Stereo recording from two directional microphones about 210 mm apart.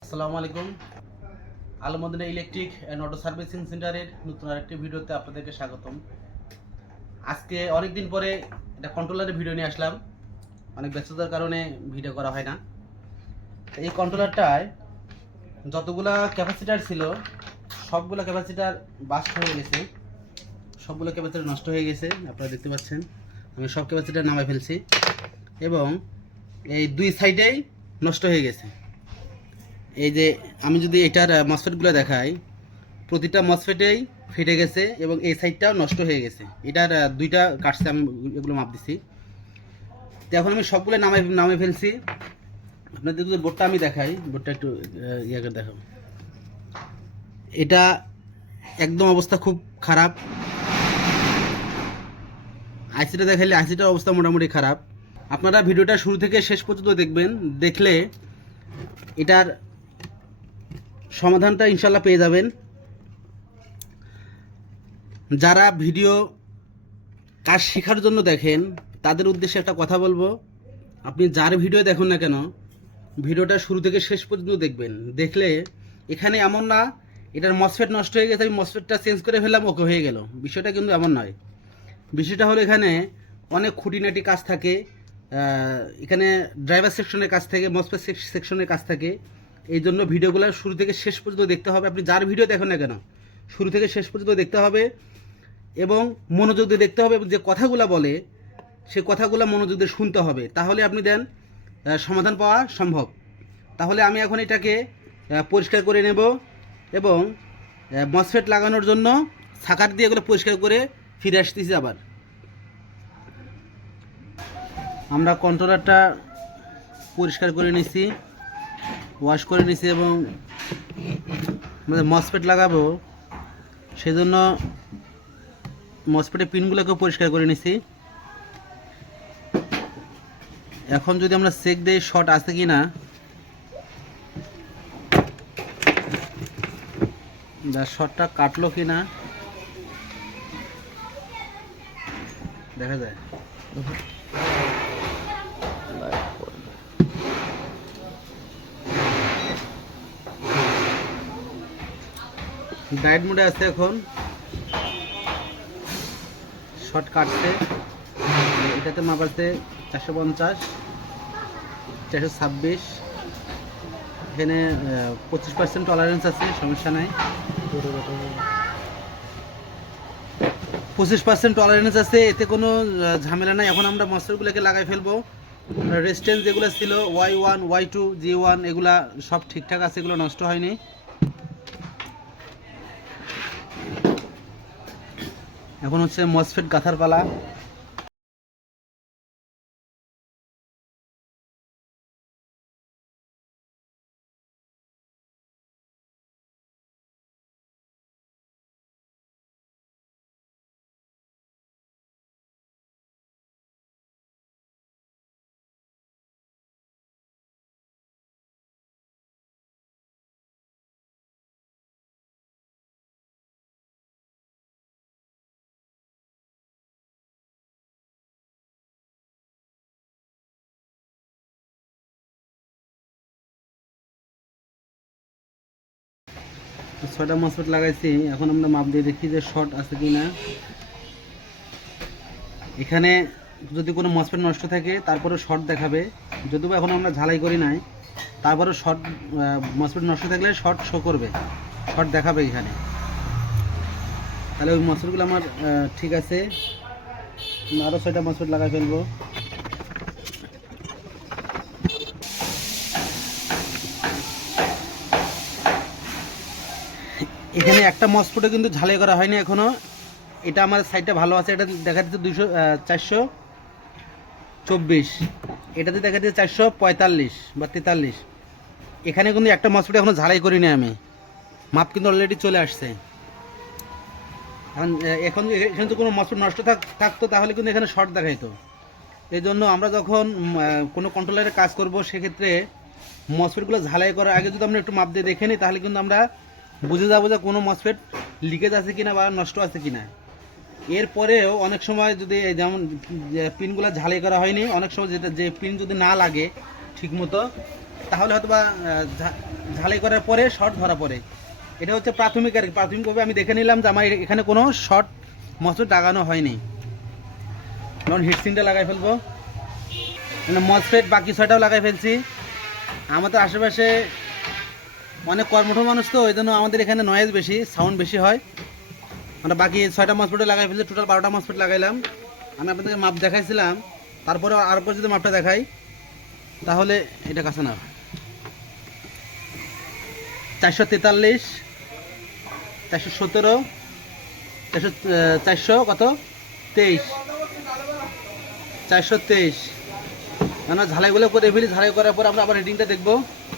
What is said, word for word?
আসসালামু আলাইকুম। আল Medina electric and auto servicing সেন্টারের নতুন আরেকটি ভিডিওতে আপনাদেরকে স্বাগতম। আজকে অনেক দিন পরে এটা কন্ট্রোলারের ভিডিও নিয়ে আসলাম, অনেক ব্যস্ততার কারণে ভিডিও করা হয় না। এই কন্ট্রোলারটায় যতগুলা ক্যাপাসিটার ছিল সবগুলো ক্যাপাসিটার বাস্ট হয়ে গেছে, সবগুলো ক্যাপাসিটার নষ্ট হয়ে গেছে। আপনারা দেখতে পাচ্ছেন আমি সব ক্যাপাসিটার নামাই ফেলছি এবং এই দুই সাইডেই নষ্ট হয়ে গেছে। এই যে আমি যদি এটার মসফেটগুলো দেখাই, প্রতিটা মসফেটেই ফেটে গেছে এবং এই সাইডটাও নষ্ট হয়ে গেছে। এটার দুইটা কাটছে, আমি এগুলো মাপ দিছি। তো এখন আমি সবগুলো নামাই নামে ফেলছি। আপনাদের যদি বোর্ডটা আমি দেখাই, বোর্ডটা একটু ইয়ে করে দেখাবো। এটা একদম অবস্থা খুব খারাপ। আইসিটা দেখাইলে আইসিটার অবস্থা মোটামুটি খারাপ। আপনারা ভিডিওটা শুরু থেকে শেষ পর্যন্ত দেখবেন, দেখলে এটার সমাধানটা ইনশাল্লাহ পেয়ে যাবেন। যারা ভিডিও কাজ শেখার জন্য দেখেন তাদের উদ্দেশ্যে একটা কথা বলবো, আপনি যার ভিডিও দেখুন না কেন ভিডিওটা শুরু থেকে শেষ পর্যন্ত দেখবেন। দেখলে এখানে এমন না এটার মসফেট নষ্ট হয়ে গেছে, আমি মসফেটটা চেঞ্জ করে ফেললাম, ওকে হয়ে গেল। বিষয়টা কিন্তু এমন নয়। বিষয়টা হলো এখানে অনেক খুঁটিনাটি কাজ থাকে, এখানে ড্রাইভার সেকশনের কাজ থাকে, মসফেট সেকশনের কাজ থাকে। এই জন্য ভিডিওগুলো শুরু থেকে শেষ পর্যন্ত দেখতে হবে। আপনি যার ভিডিও দেখেন না কেন শুরু থেকে শেষ পর্যন্ত দেখতে হবে এবং মনোযোগ দিয়ে দেখতে হবে। যে কথাগুলো বলে সে কথাগুলো মনোযোগ দিয়ে শুনতে হবে, তাহলে আপনি দেন সমাধান পাওয়া সম্ভব। তাহলে আমি এখন এটাকে পরিষ্কার করে নেব এবং মসফেট লাগানোর জন্য সাকার দিয়ে এগুলো পরিষ্কার করে ফিরে আসতেছি। আবার আমরা কন্ট্রোলারটা পরিষ্কার করে নিছি, ওয়াশ করে নিছি এবং মসফেট লাগাবো সেজন্য মসফেটের পিনগুলোকেও পরিষ্কার করে নিছি। এখন যদি আমরা চেক দিই শর্ট আছে কি না, শর্টটা কাটলো কি না দেখা যায়। ডায়েট মোডে আছে, এখন শর্ট কাটছে। এটাতে মাপ আছে চারশো পঞ্চাশ, চারশো ছাব্বিশ। এখানে পঁচিশ পার্সেন্ট টলারেন্স আছে, সমস্যা নাই। পঁচিশ পার্সেন্ট টলারেন্স আছে, এতে কোনো ঝামেলা নাই। এখন আমরা মসফেটগুলোকে লাগাই ফেলবো। রেজিস্ট্যান্স যেগুলো ছিল ওয়াই ওয়ান ওয়াই টু জি ওয়ান এগুলা সব ঠিকঠাক আছে, এগুলো নষ্ট হয়নি। এখন হচ্ছে মসফেট গাঁথার পালা। ছয়টা মসফেট লাগাইছি। এখন আমরা মাপ দিয়ে দেখি যে শর্ট আছে কি না। এখানে যদি কোনো মসফেট নষ্ট থাকে তারপরে শর্ট দেখাবে, যদিও এখন আমরা ঝালাই করি নাই, তারপরে শর্ট মসফেট নষ্ট থাকলে শর্ট শো করবে, শর্ট দেখাবে এখানে। তাহলে ওই মসফেটগুলো আমার ঠিক আছে। আরও ছয়টা মসফেট লাগাই ফেলবো। এখানে একটা মসফেটও কিন্তু ঝালাই করা হয়নি এখনো। এটা আমার সাইডটা ভালো আছে, এটা দেখা যাচ্ছে দুইশো চারশো চব্বিশ, এটাতে দেখা যাচ্ছে চারশো পঁয়তাল্লিশ বা তেতাল্লিশ। এখানে কিন্তু একটা মসফেট এখনো ঝালাই করিনি আমি, মাপ কিন্তু অলরেডি চলে আসছে। এখন এখন এখানে তো কোনো মসফেট নষ্ট থাক থাকতো তাহলে কিন্তু এখানে শর্ট দেখাইতো। এই জন্য আমরা যখন কোনো কন্ট্রোলারে কাজ করব সেক্ষেত্রে মসফেটগুলো ঝালাই করার আগে যদি আমরা একটু মাপ দিয়ে দেখে নিই তাহলে কিন্তু আমরা বুঝে যাবো যে কোনো মসফেট লিকেজ আছে কিনা বা নষ্ট আছে কিনা। এরপরেও অনেক সময় যদি যেমন পিনগুলো ঝালাই করা হয়নি, অনেক সময় যেটা যে পিন যদি না লাগে ঠিকমতো তাহলে হয়তো বা ঝালাই করার পরে শর্ট ধরা পড়ে। এটা হচ্ছে প্রাথমিক আর প্রাথমিকভাবে আমি দেখে নিলাম যে আমার এখানে কোনো শর্ট মসফেট লাগানো হয়নি। কারণ হিটসিনটা লাগাই ফেলবো, মসফেট বাকি ছয়টাও লাগাই ফেলছি। আমাদের আশেপাশে অনেক কর্মঠ মানুষ তো, এই জন্য আমাদের এখানে নয়েজ বেশি, সাউন্ড বেশি হয়। আমরা বাকি ছয়টা মসফেটে লাগাই ফেলছি, টোটাল বারোটা মসফেট লাগাইলাম। আমি আপনাদেরকে মাপ দেখাইছিলাম, তারপরে আর পর যদি মাপটা দেখাই তাহলে এটা কাছে না। চারশো তেতাল্লিশ, চারশো সতেরো, চারশো চারশো কত তেইশ, চারশো তেইশ। আমরা ঝালাইগুলো করে ফেলি, ঝালাই করার পর আমরা আবার রিডিংটা দেখবো।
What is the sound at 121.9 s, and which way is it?
A man's voice, 55° left (ahead or behind).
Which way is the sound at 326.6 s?
50° left (ahead or behind).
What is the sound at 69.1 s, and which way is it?
A man's voice, 50° left (ahead or behind).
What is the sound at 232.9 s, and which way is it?
A man's voice, 60° left (ahead or behind).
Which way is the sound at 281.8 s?
55° left (ahead or behind).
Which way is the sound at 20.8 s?
20° left (ahead or behind).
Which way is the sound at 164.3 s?
50° left (ahead or behind).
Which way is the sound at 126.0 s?
55° left (ahead or behind).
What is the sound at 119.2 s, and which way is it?
Speech, 55° left (ahead or behind).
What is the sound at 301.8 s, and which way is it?
Speech, 55° left (ahead or behind).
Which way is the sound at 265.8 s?
40° left (ahead or behind).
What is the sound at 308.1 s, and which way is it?
Speech, 55° left (ahead or behind).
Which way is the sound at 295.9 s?
40° left (ahead or behind).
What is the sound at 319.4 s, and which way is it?
Speech, 50° left (ahead or behind).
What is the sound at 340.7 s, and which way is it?
A man's voice, 55° left (ahead or behind).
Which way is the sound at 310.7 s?
50° left (ahead or behind).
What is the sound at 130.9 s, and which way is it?
Speech, 50° left (ahead or behind).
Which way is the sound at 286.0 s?
40° left (ahead or behind).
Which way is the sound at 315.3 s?
55° left (ahead or behind).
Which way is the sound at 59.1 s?
50° left (ahead or behind).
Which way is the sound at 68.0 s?
45° left (ahead or behind).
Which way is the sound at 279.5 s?
50° left (ahead or behind).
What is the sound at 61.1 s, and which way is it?
Speech, 50° left (ahead or behind).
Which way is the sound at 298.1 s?
45° left (ahead or behind).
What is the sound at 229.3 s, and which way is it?
Speech, 50° left (ahead or behind).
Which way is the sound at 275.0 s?
55° left (ahead or behind).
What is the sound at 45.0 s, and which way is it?
A man's voice, 55° left (ahead or behind).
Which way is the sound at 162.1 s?
50° left (ahead or behind).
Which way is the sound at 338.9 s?
50° left (ahead or behind).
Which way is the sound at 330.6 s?
55° left (ahead or behind).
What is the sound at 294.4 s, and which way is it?
Speech, 55° left (ahead or behind).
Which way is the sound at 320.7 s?
45° left (ahead or behind).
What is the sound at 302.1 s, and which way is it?
Speech, 45° left (ahead or behind).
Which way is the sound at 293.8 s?
30° left (ahead or behind).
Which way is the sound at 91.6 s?
55° left (ahead or behind).